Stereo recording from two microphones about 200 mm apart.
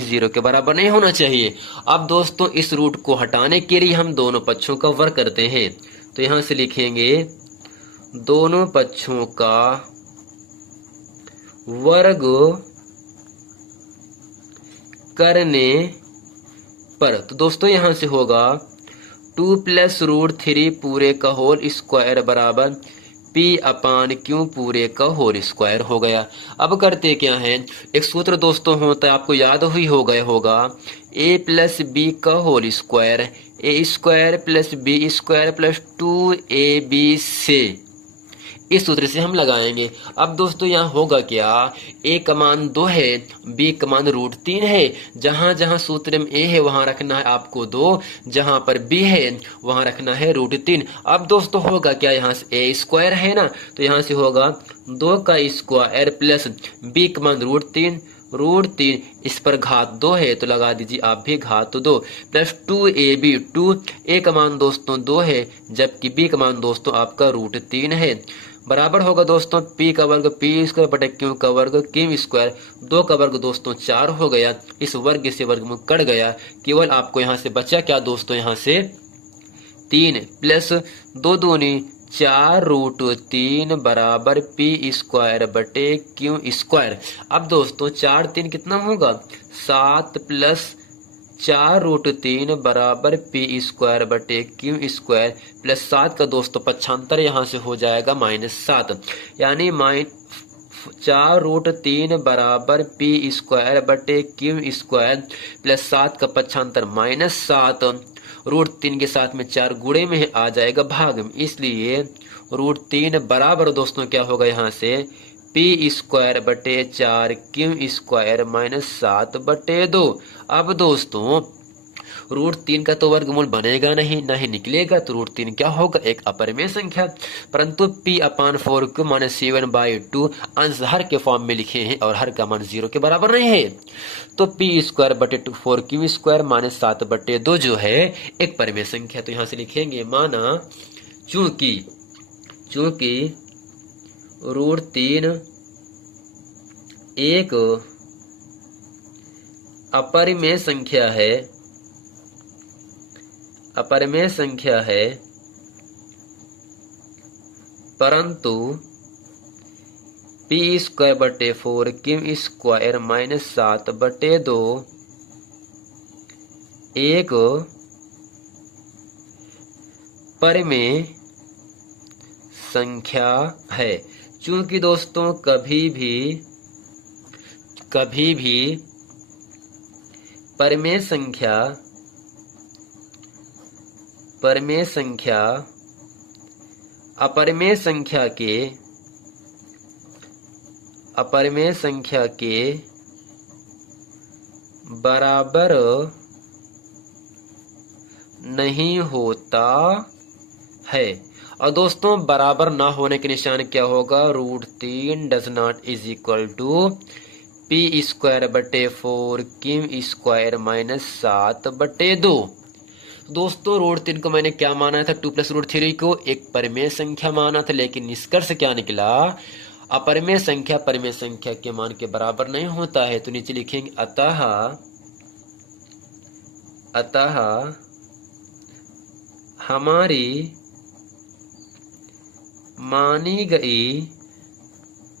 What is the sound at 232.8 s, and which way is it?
Speech, 50° right (ahead or behind).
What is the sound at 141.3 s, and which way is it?
Speech, 45° right (ahead or behind).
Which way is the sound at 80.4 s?
45° right (ahead or behind).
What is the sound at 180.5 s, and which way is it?
Speech, 55° right (ahead or behind).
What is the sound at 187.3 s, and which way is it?
Speech, 50° right (ahead or behind).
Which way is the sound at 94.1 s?
50° right (ahead or behind).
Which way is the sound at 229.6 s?
50° right (ahead or behind).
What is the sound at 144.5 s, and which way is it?
Speech, 50° right (ahead or behind).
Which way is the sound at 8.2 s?
50° right (ahead or behind).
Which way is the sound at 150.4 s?
55° right (ahead or behind).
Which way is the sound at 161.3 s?
50° right (ahead or behind).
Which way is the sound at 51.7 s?
45° right (ahead or behind).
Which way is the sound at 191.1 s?
50° right (ahead or behind).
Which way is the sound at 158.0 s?
55° right (ahead or behind).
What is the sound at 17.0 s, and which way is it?
A man's voice, 50° right (ahead or behind).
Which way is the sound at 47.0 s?
45° right (ahead or behind).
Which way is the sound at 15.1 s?
50° right (ahead or behind).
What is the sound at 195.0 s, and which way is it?
Speech, 55° right (ahead or behind).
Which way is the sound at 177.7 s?
40° right (ahead or behind).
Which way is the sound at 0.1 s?
55° right (ahead or behind).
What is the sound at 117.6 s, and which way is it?
A man's voice, 55° right (ahead or behind).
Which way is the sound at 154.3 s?
50° right (ahead or behind).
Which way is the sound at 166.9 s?
50° right (ahead or behind).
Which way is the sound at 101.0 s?
55° right (ahead or behind).